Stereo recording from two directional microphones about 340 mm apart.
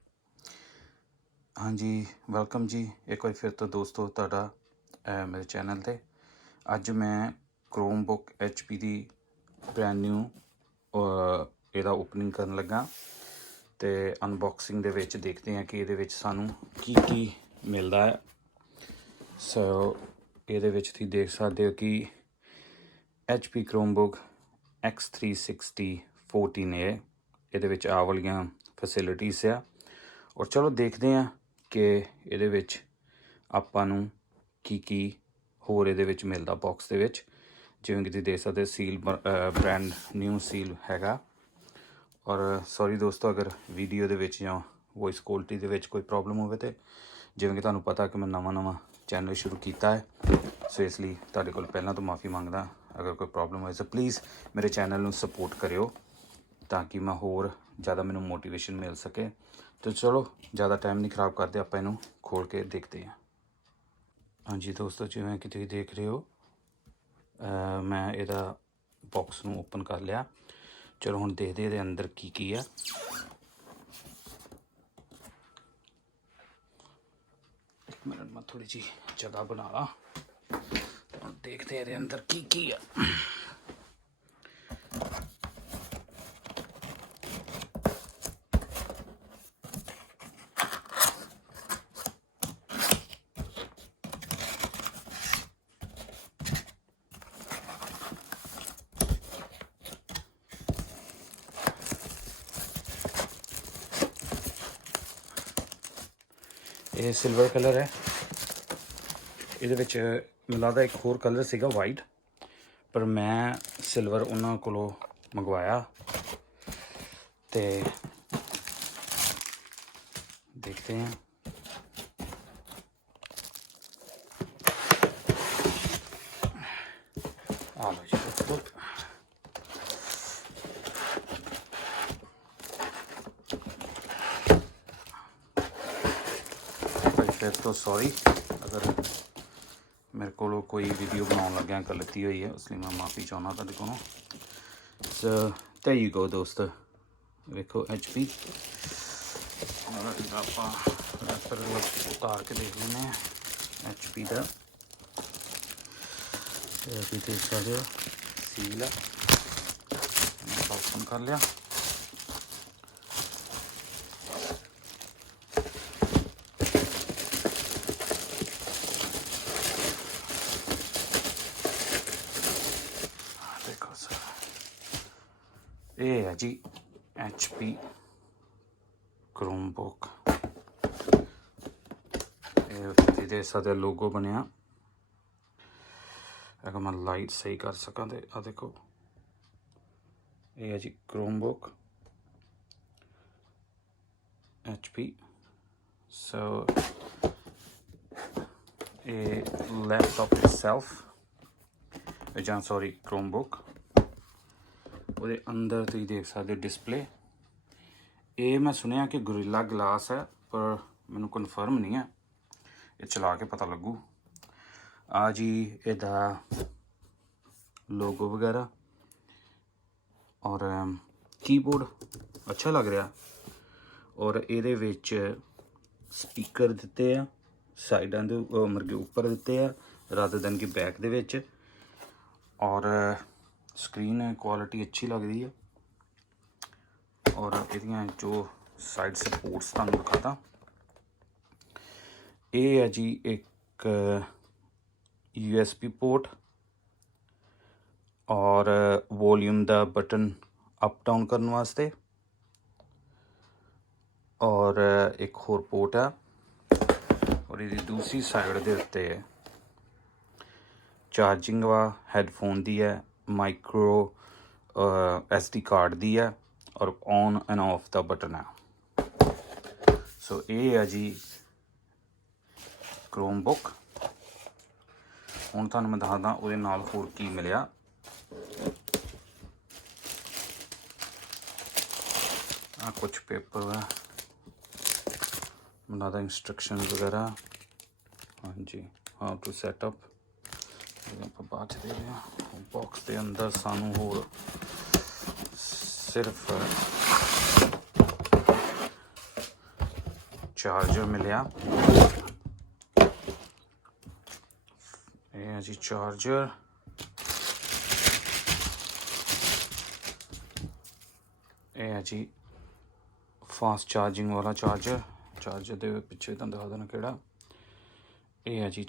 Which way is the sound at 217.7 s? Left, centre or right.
Centre.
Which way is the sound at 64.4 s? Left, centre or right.
Centre.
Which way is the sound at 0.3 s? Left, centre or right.
Centre.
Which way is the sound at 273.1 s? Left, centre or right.
Centre.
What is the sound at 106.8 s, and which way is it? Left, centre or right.
Speech, centre.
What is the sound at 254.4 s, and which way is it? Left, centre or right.
Speech, centre.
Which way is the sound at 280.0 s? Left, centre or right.
Right.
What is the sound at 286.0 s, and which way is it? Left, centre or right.
Speech, centre.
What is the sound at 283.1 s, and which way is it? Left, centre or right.
Speech, centre.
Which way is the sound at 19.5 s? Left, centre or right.
Centre.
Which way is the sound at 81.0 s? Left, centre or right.
Centre.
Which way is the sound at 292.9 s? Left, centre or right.
Centre.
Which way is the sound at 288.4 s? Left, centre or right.
Centre.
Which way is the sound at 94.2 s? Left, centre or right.
Centre.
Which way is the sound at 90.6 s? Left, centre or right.
Centre.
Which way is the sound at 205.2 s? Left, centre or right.
Centre.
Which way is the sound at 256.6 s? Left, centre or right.
Centre.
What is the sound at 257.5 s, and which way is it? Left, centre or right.
Speech, centre.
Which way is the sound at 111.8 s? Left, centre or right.
Centre.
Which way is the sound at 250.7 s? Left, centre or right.
Centre.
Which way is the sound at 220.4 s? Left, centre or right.
Centre.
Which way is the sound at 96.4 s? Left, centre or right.
Centre.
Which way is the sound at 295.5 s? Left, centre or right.
Centre.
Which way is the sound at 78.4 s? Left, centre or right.
Centre.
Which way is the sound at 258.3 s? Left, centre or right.
Centre.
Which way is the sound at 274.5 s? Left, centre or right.
Right.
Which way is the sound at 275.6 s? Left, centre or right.
Centre.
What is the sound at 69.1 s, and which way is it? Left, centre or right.
Speech, centre.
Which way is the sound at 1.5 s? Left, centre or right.
Centre.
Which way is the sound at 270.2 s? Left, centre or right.
Centre.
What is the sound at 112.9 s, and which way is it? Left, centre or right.
Speech, centre.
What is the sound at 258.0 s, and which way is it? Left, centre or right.
Speech, right.